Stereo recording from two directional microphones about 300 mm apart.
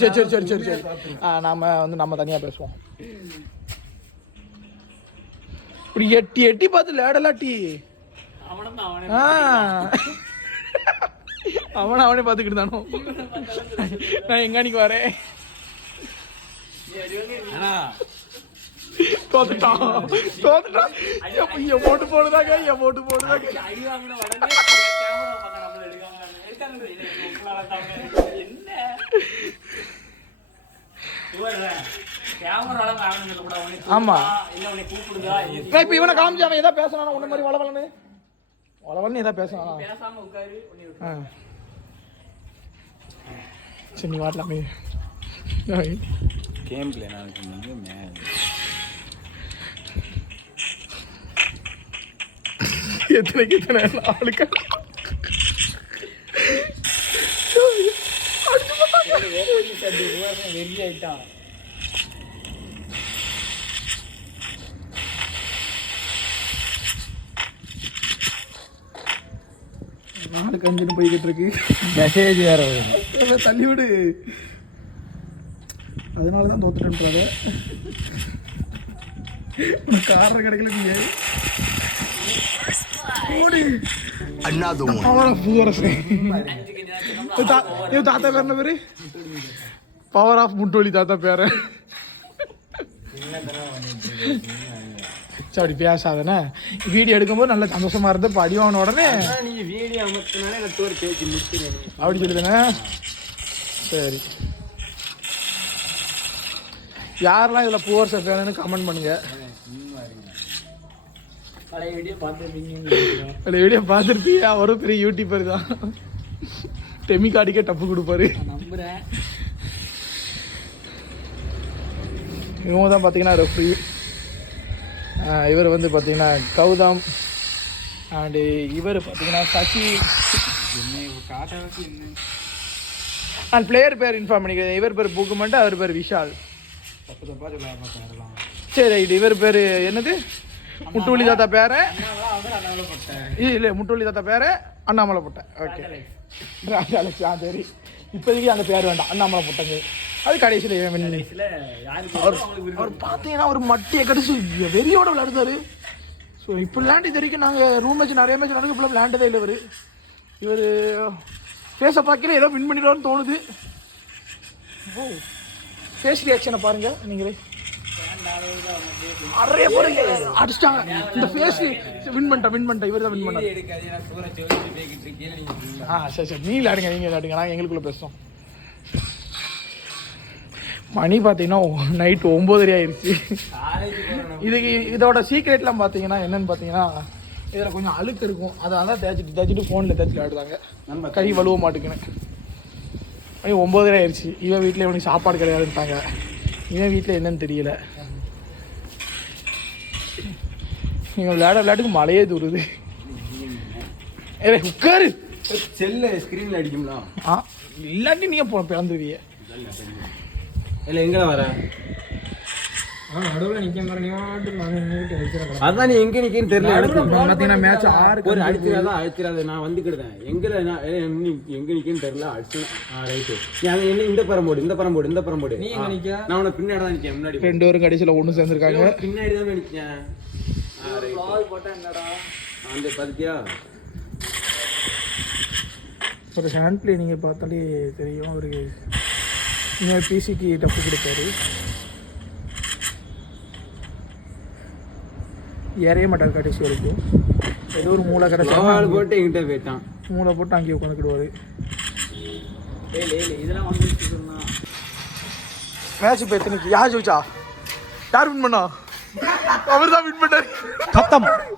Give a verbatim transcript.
சரி சரி சரி சரி சரி நம்ம வந்து நம்ம தனியாக பேசுவோம். இப்படி எட்டி எட்டி பார்த்து லேடலாட்டி அவனை அவனே பார்த்துக்கிட்டு தானோ. நான் எங்க அன்னைக்கு வரேன் தோத்துட்டான் தோத்துட்டான். என் போட்டு போடுதாங்க என் போட்டு போடுதாங்க. ஆமா இப்ப இவனை காமிச்சாம ஏதாவது பேசணும் உன்ன மாதிரி வளவலன்னு வளவலன்னு ஏதாவது பேசணும். சரி நீ வாட்டலாமே கேம் பிளே எத்தனை எத்தனை ஆளுக்கு வெறி ஆயிட்டான். நாளுக்கு அஞ்சுன்னு போய்கிட்டு இருக்கு. மெசேஜ் வேற தள்ளி விடு. அதனாலதான் தோத்துட்டேன்றாங்க. காரணம் கிடைக்கல. தாத்தா பேர் என்ன பேரு? பவர் ஆஃப் முட்டோலி தாத்தா பேர. அப்படி பேசாதானே வீடியோ எடுக்கும்போது நல்ல சந்தோஷமா இருந்து படிவான உடனே அப்படி சொல்லுதானே. சரி யாரெல்லாம் இதுல புவர் ஃபேன்னு கமெண்ட் பண்ணுங்க. பழைய வீடியோ பார்த்துருப்பீங்க. அவரும் பெரிய யூடியூபர் தான். டெமிகாடிக்கே டப்பு கொடுப்பாரு. நம்புறேன். இவங்க தான் பார்த்தீங்கன்னா ரெஃப்ரி. இவர் வந்து பார்த்தீங்கன்னா கௌதம் அண்டு இவர் பார்த்தீங்கன்னா சசி. அண்ட் பிளேயர் பேர் இன்ஃபார்ம் பண்ணிக்கிறேன். இவர் பேர் பூக்குமெண்ட், அவர் பேர் விஷால். சரி ரைட். இவர் பேர் என்னது? முட்டோலி தாத்தா பேர. இல்லை முட்டோலி தாத்தா பேர அண்ணாமலை போட்டேன். ஓகே ராஜாலட்சுமி. ஆ சரி இப்போதைக்கு அந்த பேர் வேண்டாம், அண்ணாமலை போட்டங்க. அது கடைசியில் அவர் பார்த்தீங்கன்னா ஒரு மட்டியை கடிச்சு வெறியோட விளையாடுதாரு. ஸோ இப்போ விளையாண்டு இது வரைக்கும் நாங்கள் ரூம் மேட்ச் நிறைய மேட்ச் நடக்கும் இப்போலாம் விளையாண்டதே இல்லை. இவர் இவர் ஃபேஸை பார்க்கல ஏதோ வின் பண்ணிடுவார்னு தோணுது. ஓ ஃபேஸ் ரியாக்ஷனை பாருங்கள் நீங்களே. நிறைய பேர் அடிச்சிட்டாங்க. இந்த ஃபேஸ் வின் பண்ணிட்டேன் வின் பண்ணிட்டேன் இவர் தான் வின் பண்ணார். ஆ சரி சரி நீ விளையாடுங்க நீங்கள் விளையாடுங்க. நாங்கள் எங்களுக்குள்ளே பேசுவோம். மணி பார்த்தீங்கன்னா நைட்டு ஒம்போதரை ஆயிடுச்சு. இதுக்கு இதோட சீக்ரெட்லாம் பார்த்தீங்கன்னா என்னன்னு பார்த்தீங்கன்னா இதில் கொஞ்சம் அழுக்கு இருக்கும். அதனால தான் தேய்ச்சிட்டு தேய்ச்சிட்டு ஃபோனில் தேய்ச்சி விளையாடுறாங்க. நம்ம கை வலுவ மாட்டுக்குன்னு. மணி ஒம்போதரை ஆயிடுச்சு. இவன் வீட்டில் இவனுக்கு சாப்பாடு கிடையாதுன்ட்டாங்க. இவன் வீட்டில் என்னன்னு தெரியல. நீங்கள் விளையாட விளையாட்டுக்கு மழையே தூருது. ஏ உட்காரு செல்ல ஸ்க்ரீனில் அடிக்கும்னா ஆ இல்லாட்டி நீங்கள் போ பிறந்துருவீங்க. இல்லை எங்கே வர நடுவில் நிற்க மாதிரி அதான் நீ எங்கே நிற்கன்னு தெரியல. பார்த்தீங்கன்னா மேட்ச் ஆறு ஒரு அடிச்சிடாதான் அடிச்சிடாது. நான் வந்துக்கிடுதேன் எங்கே நான் எங்கே நிற்கன்னு தெரியல. அடிச்சு ஆ ரைட்டு நீ என்ன இந்த பரம் போடு இந்த பரம் போடு இந்த பரம் போடு. நீ எங்கே நிற்க? நான் உனக்கு பின்னாடி தான் நிற்கேன். முன்னாடி ரெண்டு பேரும் கடைசியில் ஒன்று சேர்ந்துருக்காங்க. பின்னாடி தான் நிற்கேன். போட்டா என்னடா அந்த பார்த்தியா ஒரு ஹேண்ட் பிளே நீங்கள் பார்த்தாலே தெரியும். அவருக்கு இன்னொரு பிசிக்கு டப்பு கொடுத்தாரு. ஏறைய மாட்டார் கடைசி வரைக்கும். ஏதோ ஒரு மூளை கடைசி போட்டு எங்கிட்ட போயிட்டான். மூளை போட்டு அங்கேயே உட்காந்துக்கிடுவார். மேட்ச் இப்போ எத்தனைக்கு யார் ஜெயிச்சா? யார் வின் பண்ணா? அவர் தான் வின் பண்ணார். கத்தம்.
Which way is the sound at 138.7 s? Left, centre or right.
Centre.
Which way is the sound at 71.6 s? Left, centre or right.
Centre.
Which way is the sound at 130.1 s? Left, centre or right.
Centre.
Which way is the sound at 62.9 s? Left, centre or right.
Centre.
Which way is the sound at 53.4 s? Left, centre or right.
Centre.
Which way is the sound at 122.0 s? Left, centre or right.
Centre.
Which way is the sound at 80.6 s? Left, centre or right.
Centre.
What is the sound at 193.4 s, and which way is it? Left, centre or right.
Speech, centre.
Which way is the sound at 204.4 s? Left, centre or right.
Centre.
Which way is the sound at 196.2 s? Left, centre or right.
Centre.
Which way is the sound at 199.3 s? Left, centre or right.
Centre.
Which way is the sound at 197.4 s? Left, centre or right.
Centre.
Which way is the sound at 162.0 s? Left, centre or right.
Centre.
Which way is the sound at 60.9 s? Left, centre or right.
Centre.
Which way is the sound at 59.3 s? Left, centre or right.
Centre.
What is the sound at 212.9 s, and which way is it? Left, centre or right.
Speech, centre.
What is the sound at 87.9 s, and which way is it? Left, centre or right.
A man's voice, centre.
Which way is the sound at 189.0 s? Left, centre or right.
Centre.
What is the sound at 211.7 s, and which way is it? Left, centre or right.
Speech, right.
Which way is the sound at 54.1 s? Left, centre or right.
Centre.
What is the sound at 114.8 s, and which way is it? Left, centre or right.
Speech, centre.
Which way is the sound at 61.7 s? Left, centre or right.
Centre.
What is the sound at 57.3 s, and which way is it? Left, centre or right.
Ratchet, centre.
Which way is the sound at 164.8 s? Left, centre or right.
Centre.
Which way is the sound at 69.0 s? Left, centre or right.
Centre.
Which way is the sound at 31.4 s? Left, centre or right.
Centre.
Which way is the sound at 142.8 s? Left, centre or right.
Centre.